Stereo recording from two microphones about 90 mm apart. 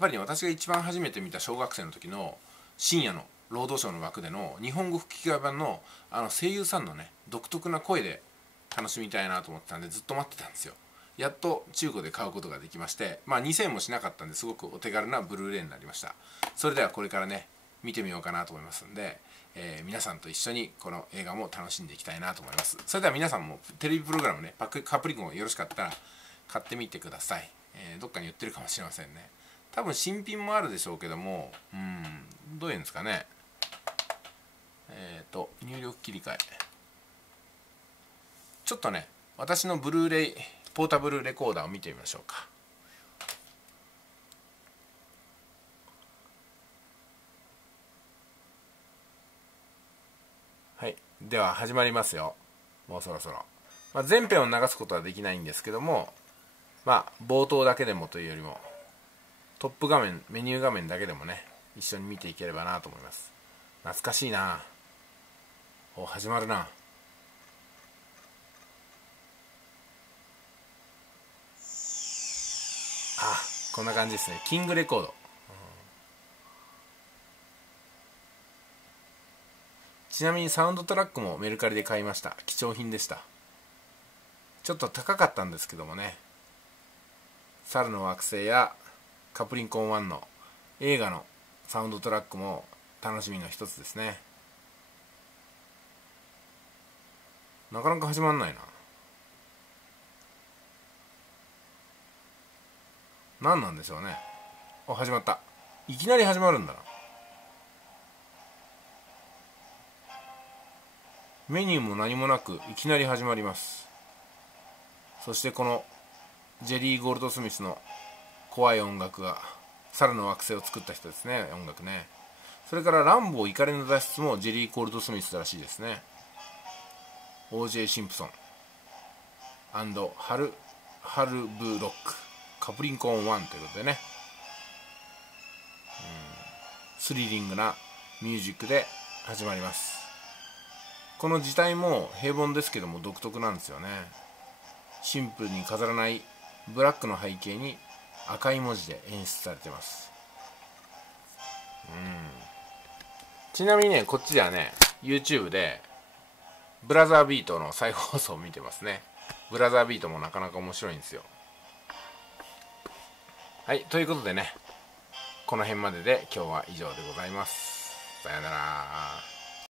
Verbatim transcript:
ぱりね、私が一番初めて見た小学生の時の深夜の労働省の枠での日本語吹き替え版のあの声優さんのね独特な声で楽しみたいなと思ってたんで、ずっと待ってたんですよ。やっと中古で買うことができまして、まあにせんえんもしなかったんですごくお手軽なブルーレイになりました。それではこれからね見てみようかなと思いますんで、えー、皆さんと一緒にこの映画も楽しんでいきたいなと思います。それでは皆さんもテレビプログラムね、パクカプリコンよろしかったら買ってみてください。えー、どっかに売ってるかもしれませんね。多分新品もあるでしょうけども、うん、どういうんですかね。えっと、入力切り替え。ちょっとね、私のブルーレイ、ポータブルレコーダーを見てみましょうか。はい、では始まりますよ。もうそろそろ。まあ、全編を流すことはできないんですけども、まあ冒頭だけでもというよりもトップ画面、メニュー画面だけでもね一緒に見ていければなと思います。懐かしいな。お、始まるな。あ、こんな感じですね。キングレコード。ちなみにサウンドトラックもメルカリで買いました。貴重品でした。ちょっと高かったんですけどもね、猿の惑星やカプリコンワンの映画のサウンドトラックも楽しみの一つですね。なかなか始まんないな。何なんでしょうね。あ、始まった。いきなり始まるんだな。メニューも何もなくいきなり始まります。そしてこのジェリー・ゴールドスミスの怖い音楽が、猿の惑星を作った人ですね、音楽ね。それからランボー怒りの脱出もジェリー・ゴールドスミスらしいですね。オージェー シンプソン&ハルハルブロックカプリコンワンということでね、うん、スリリングなミュージックで始まります。この字体も平凡ですけども独特なんですよね。シンプルに飾らないブラックの背景に赤い文字で演出されてます。うん、ちなみにね、こっちではね YouTube でブラザービートの再放送を見てますね。ブラザービートもなかなか面白いんですよ。はい、ということでね、この辺までで今日は以上でございます。さよなら。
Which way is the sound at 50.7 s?
25° right (ahead or behind).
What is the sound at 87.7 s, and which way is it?
Speech, 30° right (ahead or behind).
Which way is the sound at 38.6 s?
Centre (ahead or behind).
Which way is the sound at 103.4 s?
30° right (ahead or behind).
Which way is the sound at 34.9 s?
5° right (ahead or behind).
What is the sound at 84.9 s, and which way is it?
Speech, 30° right (ahead or behind).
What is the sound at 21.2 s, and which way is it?
Speech, centre (ahead or behind).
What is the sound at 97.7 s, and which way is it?
Speech, 30° right (ahead or behind).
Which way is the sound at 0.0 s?
Centre (ahead or behind).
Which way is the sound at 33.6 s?
30° left (ahead or behind).